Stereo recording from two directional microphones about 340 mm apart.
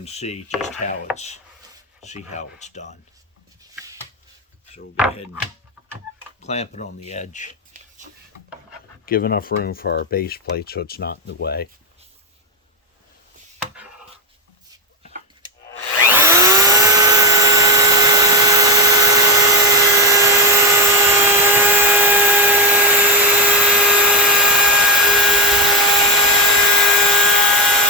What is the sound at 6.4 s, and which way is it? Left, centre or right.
Speech, centre.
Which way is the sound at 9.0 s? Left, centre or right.
Left.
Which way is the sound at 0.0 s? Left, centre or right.
Centre.